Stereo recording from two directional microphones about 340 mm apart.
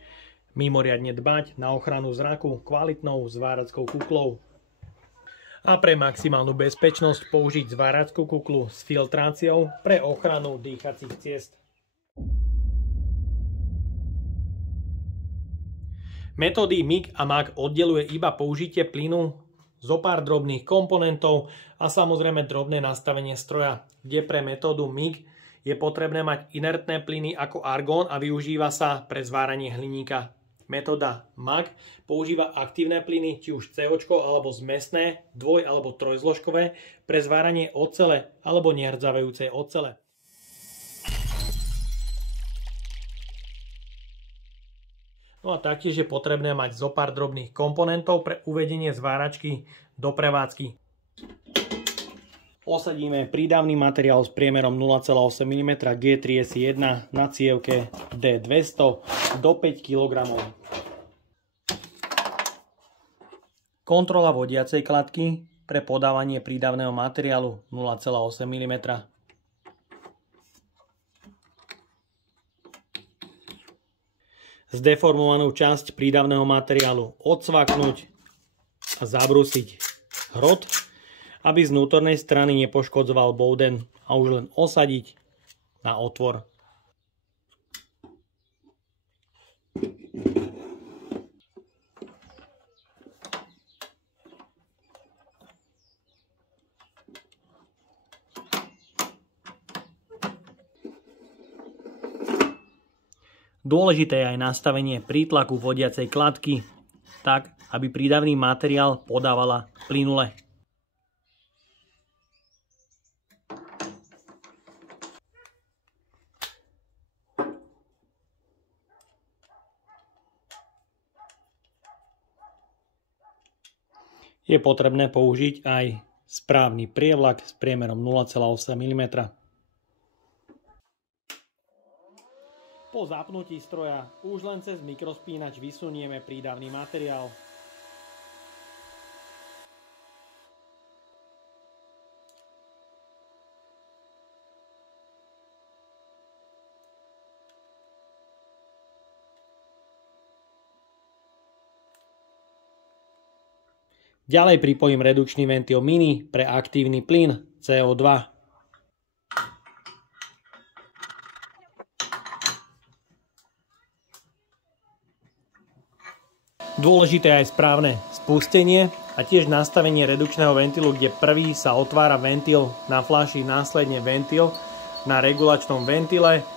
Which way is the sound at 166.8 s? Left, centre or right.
Left.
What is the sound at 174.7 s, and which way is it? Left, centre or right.
Wind chime, centre.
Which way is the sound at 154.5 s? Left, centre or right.
Centre.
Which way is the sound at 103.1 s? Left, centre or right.
Centre.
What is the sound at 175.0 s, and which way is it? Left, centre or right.
Speech, centre.